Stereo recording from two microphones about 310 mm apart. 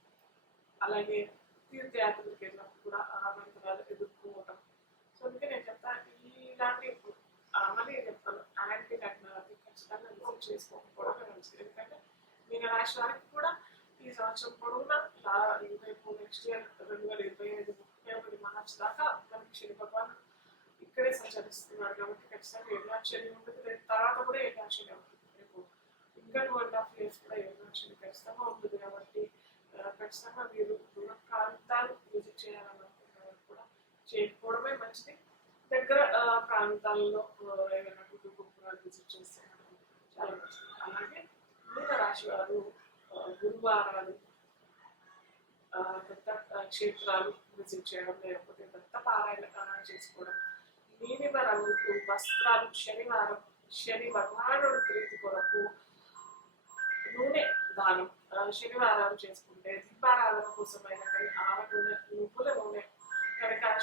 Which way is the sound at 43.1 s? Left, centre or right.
Centre.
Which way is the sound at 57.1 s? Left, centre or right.
Centre.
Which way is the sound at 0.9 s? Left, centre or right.
Centre.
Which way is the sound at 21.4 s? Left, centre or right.
Centre.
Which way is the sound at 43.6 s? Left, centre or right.
Centre.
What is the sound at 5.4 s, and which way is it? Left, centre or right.
Speech, centre.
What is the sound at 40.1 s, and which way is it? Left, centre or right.
Speech, centre.